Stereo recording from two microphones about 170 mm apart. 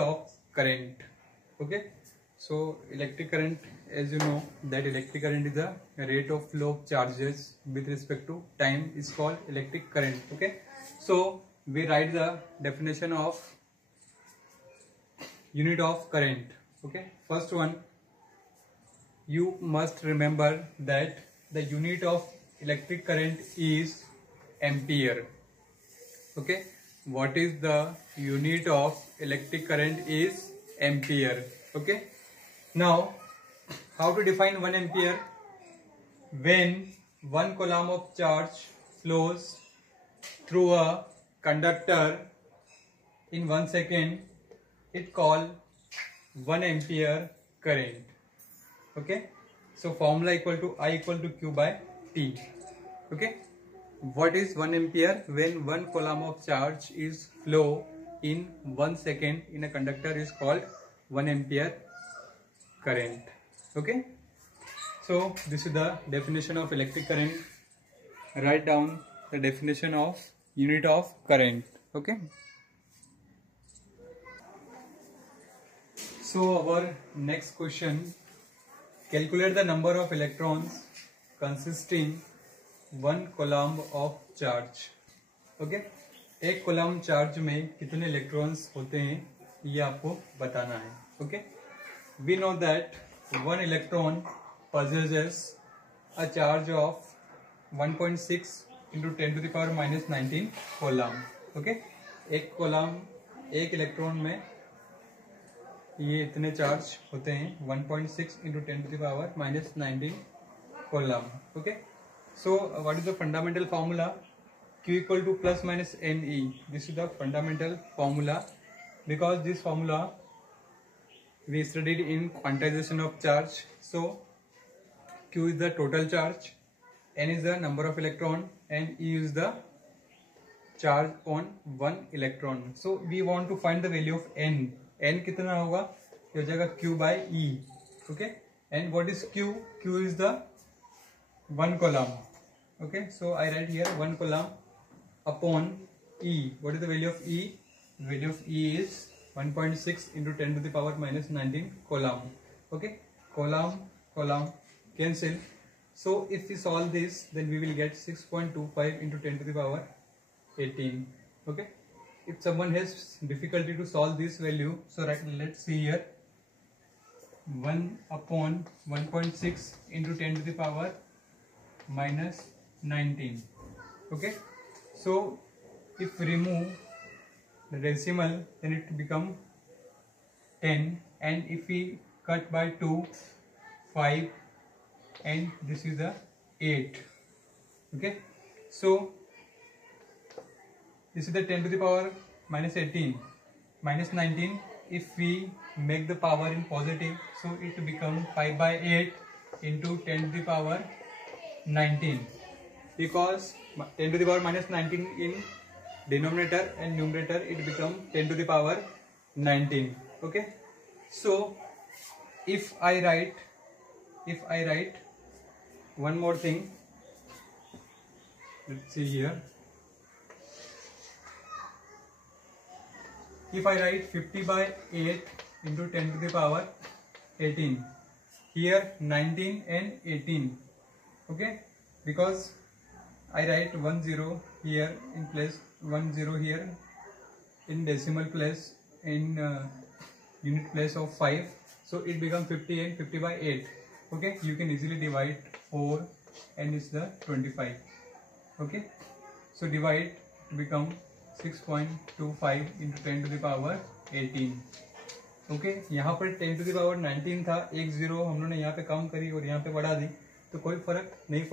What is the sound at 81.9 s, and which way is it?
Speech, 20° right (ahead or behind).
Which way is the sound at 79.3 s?
15° right (ahead or behind).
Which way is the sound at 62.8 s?
10° right (ahead or behind).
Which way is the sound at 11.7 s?
10° right (ahead or behind).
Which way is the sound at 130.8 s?
15° right (ahead or behind).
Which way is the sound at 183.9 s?
Centre (ahead or behind).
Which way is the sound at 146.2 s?
20° right (ahead or behind).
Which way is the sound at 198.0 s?
10° right (ahead or behind).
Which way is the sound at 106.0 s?
20° right (ahead or behind).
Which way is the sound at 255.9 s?
20° right (ahead or behind).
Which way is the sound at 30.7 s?
15° right (ahead or behind).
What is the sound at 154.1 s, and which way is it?
Speech, 15° right (ahead or behind).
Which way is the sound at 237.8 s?
25° right (ahead or behind).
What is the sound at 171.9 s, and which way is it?
Speech, centre (ahead or behind).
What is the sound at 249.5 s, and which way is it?
Speech, 20° right (ahead or behind).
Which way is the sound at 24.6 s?
5° right (ahead or behind).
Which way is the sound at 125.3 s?
5° right (ahead or behind).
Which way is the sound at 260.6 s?
20° right (ahead or behind).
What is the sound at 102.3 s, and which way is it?
Speech, 30° right (ahead or behind).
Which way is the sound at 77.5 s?
30° right (ahead or behind).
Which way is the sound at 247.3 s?
20° right (ahead or behind).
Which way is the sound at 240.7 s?
25° right (ahead or behind).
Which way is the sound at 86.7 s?
20° right (ahead or behind).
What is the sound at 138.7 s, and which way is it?
Speech, 15° right (ahead or behind).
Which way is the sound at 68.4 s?
60° right (ahead or behind).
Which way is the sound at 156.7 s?
25° right (ahead or behind).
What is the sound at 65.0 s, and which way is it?
Speech, 15° right (ahead or behind).